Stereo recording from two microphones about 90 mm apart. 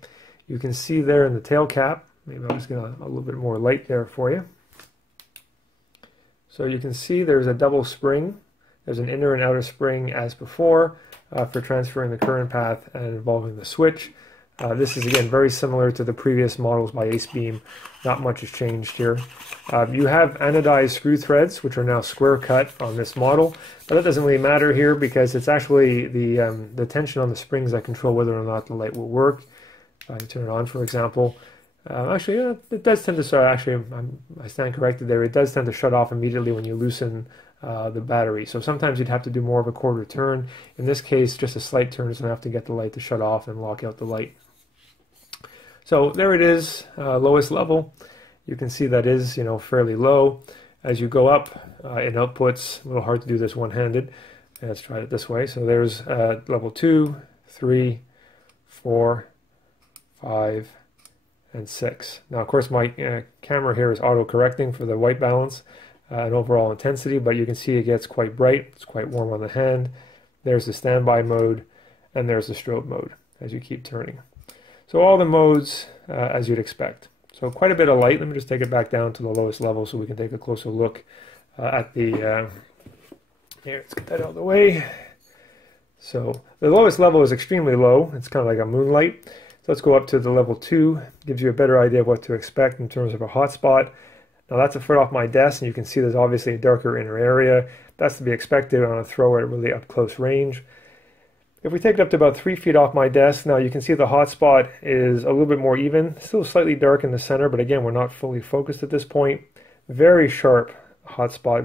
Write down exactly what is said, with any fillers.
You can see there in the tail cap, maybe I'll just get a, a little bit more light there for you. So you can see there's a double spring. There's an inner and outer spring as before uh, for transferring the current path and involving the switch. Uh, this is again very similar to the previous models by AceBeam. Not much has changed here. Uh, you have anodized screw threads, which are now square cut on this model, but that doesn't really matter here because it's actually the um, the tension on the springs that control whether or not the light will work. If I turn it on, for example, uh, actually uh, it does tend to. Sorry, actually, I'm, I stand corrected there. It does tend to shut off immediately when you loosen uh, the battery. So sometimes you'd have to do more of a quarter turn. In this case, just a slight turn is enough to get the light to shut off and lock out the light. So there it is, uh, lowest level. You can see that is, you know, fairly low. As you go up uh, in outputs, a little hard to do this one-handed. Let's try it this way. So there's uh, level two, three, four, five, and six. Now, of course, my uh, camera here is auto-correcting for the white balance uh, and overall intensity, but you can see it gets quite bright. It's quite warm on the hand. There's the standby mode, and there's the strobe mode as you keep turning. So all the modes uh, as you'd expect. So quite a bit of light. Let me just take it back down to the lowest level so we can take a closer look uh, at the, uh, here, let's get that out of the way. So the lowest level is extremely low. It's kind of like a moonlight. So let's go up to the level two. Gives you a better idea of what to expect in terms of a hotspot. Now that's a foot off my desk, and you can see there's obviously a darker inner area. That's to be expected on a thrower at really up close range. If we take it up to about three feet off my desk, now you can see the hotspot is a little bit more even. Still slightly dark in the center, but again, we're not fully focused at this point. Very sharp hotspot.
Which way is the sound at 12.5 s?
40° left (ahead or behind).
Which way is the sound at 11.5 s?
25° left (ahead or behind).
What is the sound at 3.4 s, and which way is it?
Speech, 30° left (ahead or behind).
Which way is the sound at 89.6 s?
50° left (ahead or behind).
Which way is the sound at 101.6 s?
20° left (ahead or behind).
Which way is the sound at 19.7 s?
35° left (ahead or behind).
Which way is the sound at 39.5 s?
40° left (ahead or behind).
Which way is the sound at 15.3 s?
35° left (ahead or behind).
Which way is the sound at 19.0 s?
5° left (ahead or behind).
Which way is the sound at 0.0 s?
45° left (ahead or behind).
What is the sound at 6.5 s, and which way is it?
Speech, 65° left (ahead or behind).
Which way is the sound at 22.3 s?
40° left (ahead or behind).